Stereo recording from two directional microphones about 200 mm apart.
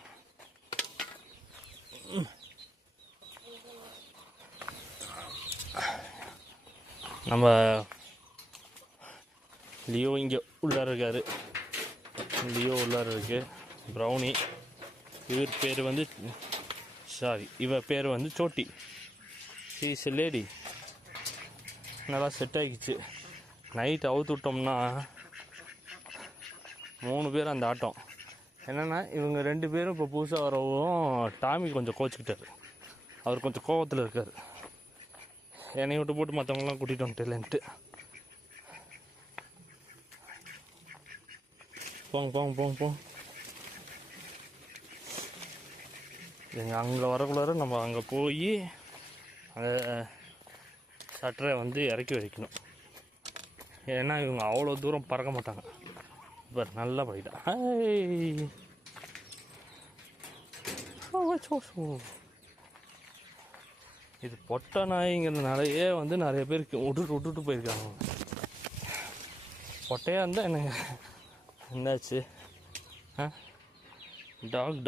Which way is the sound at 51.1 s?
5° right (ahead or behind).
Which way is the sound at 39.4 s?
5° right (ahead or behind).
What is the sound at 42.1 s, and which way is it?
Speech, 25° right (ahead or behind).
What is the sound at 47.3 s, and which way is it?
Speech, 15° left (ahead or behind).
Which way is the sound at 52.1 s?
5° left (ahead or behind).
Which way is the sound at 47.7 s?
Centre (ahead or behind).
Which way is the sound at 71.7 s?
15° left (ahead or behind).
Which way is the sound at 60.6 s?
Centre (ahead or behind).